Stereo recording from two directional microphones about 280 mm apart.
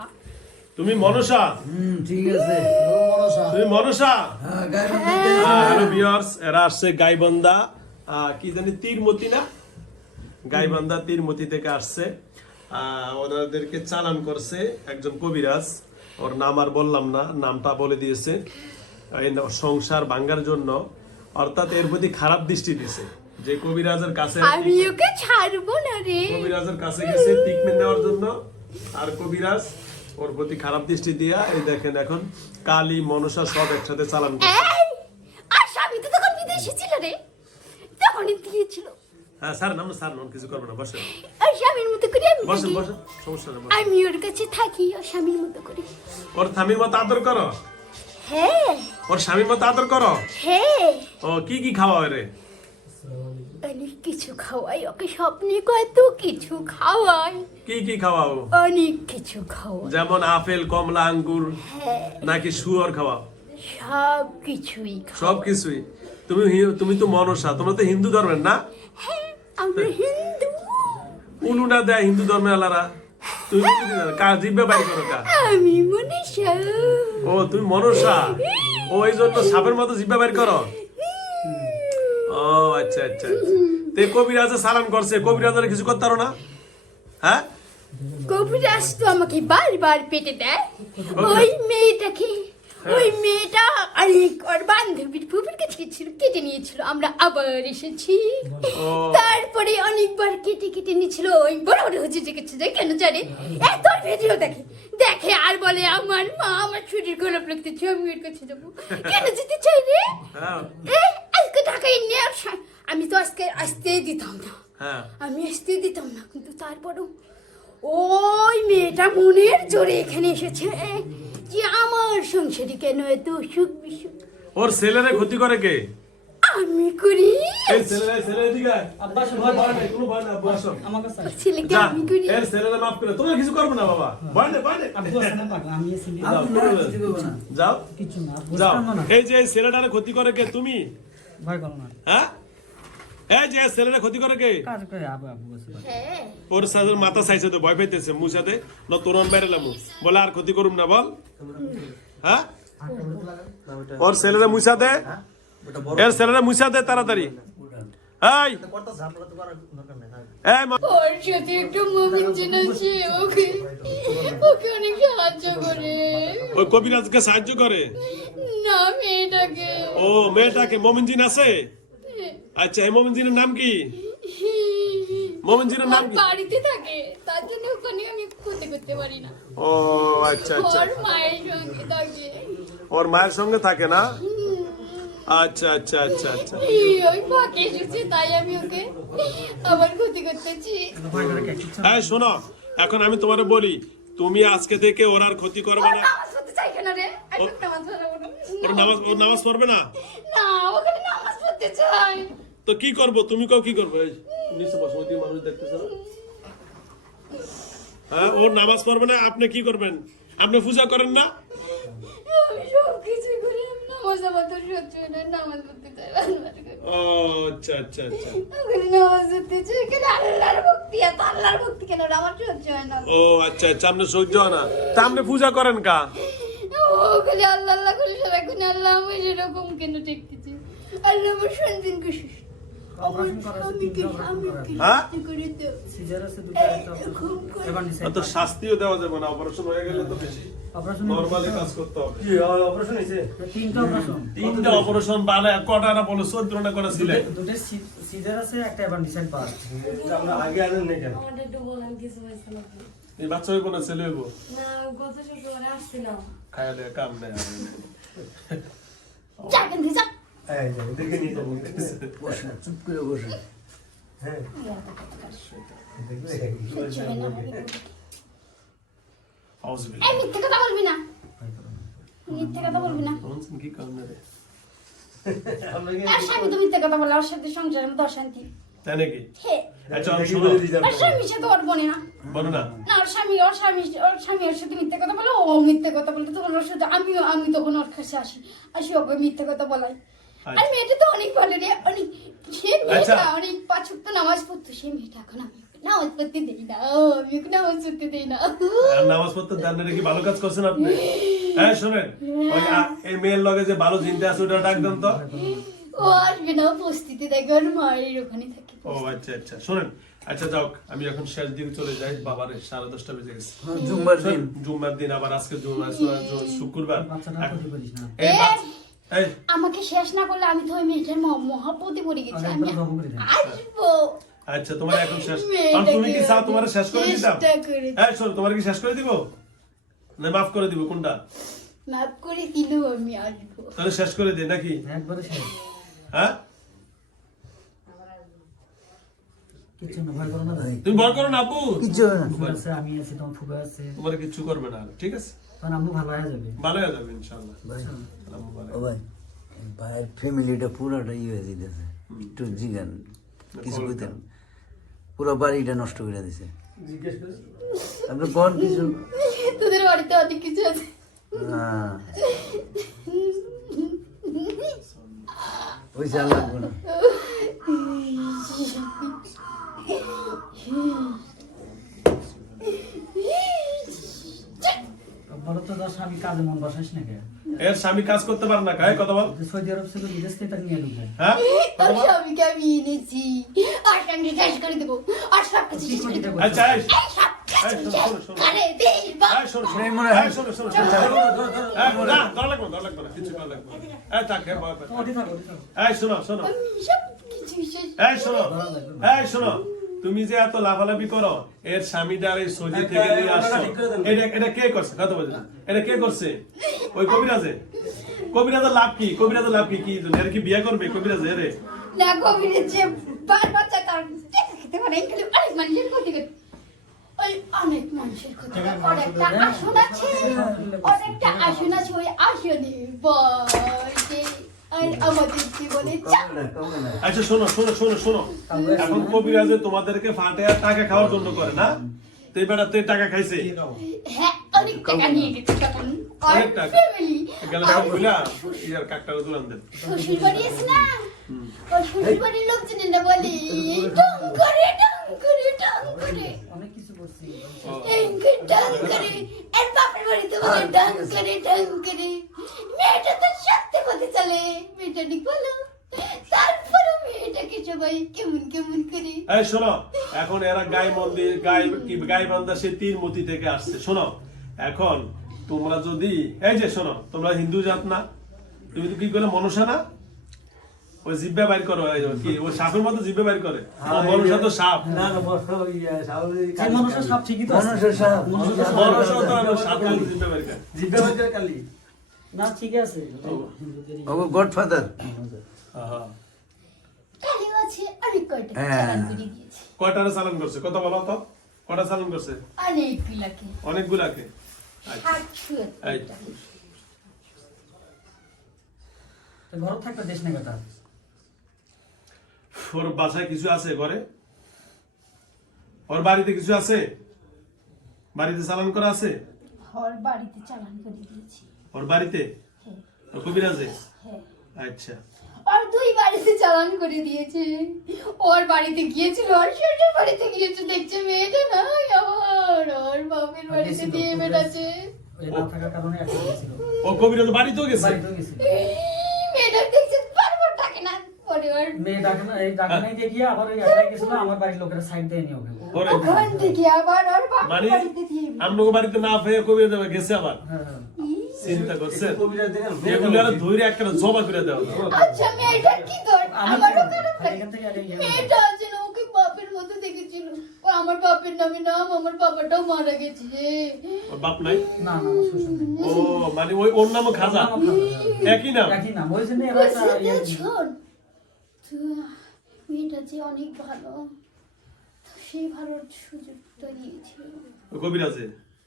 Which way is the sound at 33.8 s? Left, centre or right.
Centre.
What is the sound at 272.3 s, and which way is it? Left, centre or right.
A woman's voice, centre.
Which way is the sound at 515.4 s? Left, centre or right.
Centre.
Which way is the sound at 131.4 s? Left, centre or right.
Centre.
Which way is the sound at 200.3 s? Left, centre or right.
Right.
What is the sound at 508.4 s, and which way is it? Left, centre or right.
A woman's voice, centre.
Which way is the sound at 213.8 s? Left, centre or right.
Right.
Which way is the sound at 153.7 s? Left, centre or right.
Centre.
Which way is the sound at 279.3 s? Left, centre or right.
Centre.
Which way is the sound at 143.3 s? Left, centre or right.
Left.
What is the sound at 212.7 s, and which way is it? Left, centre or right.
Speech, right.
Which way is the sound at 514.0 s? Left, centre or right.
Centre.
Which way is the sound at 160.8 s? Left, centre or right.
Centre.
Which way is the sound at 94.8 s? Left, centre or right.
Centre.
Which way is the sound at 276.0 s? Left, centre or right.
Centre.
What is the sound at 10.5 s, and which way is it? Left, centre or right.
A man's voice, centre.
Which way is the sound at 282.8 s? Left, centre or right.
Centre.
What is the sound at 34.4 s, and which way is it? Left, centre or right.
Baby laughter, centre.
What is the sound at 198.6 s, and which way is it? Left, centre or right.
A man's voice, left.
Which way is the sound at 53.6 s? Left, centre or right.
Centre.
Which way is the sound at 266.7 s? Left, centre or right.
Centre.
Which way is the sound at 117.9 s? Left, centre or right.
Centre.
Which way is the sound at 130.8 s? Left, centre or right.
Left.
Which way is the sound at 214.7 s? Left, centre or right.
Right.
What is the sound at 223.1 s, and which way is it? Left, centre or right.
A man's voice, left.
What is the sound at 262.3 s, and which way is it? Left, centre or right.
Speech, centre.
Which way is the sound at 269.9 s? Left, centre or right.
Centre.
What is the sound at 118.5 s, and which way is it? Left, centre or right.
A woman's voice, centre.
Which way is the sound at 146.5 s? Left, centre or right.
Left.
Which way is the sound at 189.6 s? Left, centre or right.
Centre.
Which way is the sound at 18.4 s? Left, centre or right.
Centre.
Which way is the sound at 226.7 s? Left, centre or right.
Centre.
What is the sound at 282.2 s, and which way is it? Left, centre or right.
Speech, centre.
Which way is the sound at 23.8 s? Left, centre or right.
Centre.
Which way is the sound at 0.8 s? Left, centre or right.
Centre.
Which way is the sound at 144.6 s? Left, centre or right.
Centre.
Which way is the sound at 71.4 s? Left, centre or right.
Centre.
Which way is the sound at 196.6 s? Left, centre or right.
Right.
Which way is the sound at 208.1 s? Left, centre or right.
Left.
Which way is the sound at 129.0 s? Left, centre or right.
Left.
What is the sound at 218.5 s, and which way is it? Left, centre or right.
A child's voice, right.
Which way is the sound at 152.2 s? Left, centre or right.
Centre.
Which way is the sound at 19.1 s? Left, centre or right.
Centre.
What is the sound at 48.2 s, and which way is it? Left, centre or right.
Speech, centre.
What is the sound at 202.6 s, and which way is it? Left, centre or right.
A man's voice, left.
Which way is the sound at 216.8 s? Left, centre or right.
Left.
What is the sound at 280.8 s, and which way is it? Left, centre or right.
A woman's voice, centre.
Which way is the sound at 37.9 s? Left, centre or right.
Centre.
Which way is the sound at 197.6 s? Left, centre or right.
Right.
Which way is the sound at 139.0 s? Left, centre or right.
Left.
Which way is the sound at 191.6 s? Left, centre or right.
Left.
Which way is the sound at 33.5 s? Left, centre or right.
Centre.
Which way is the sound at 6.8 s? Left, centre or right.
Left.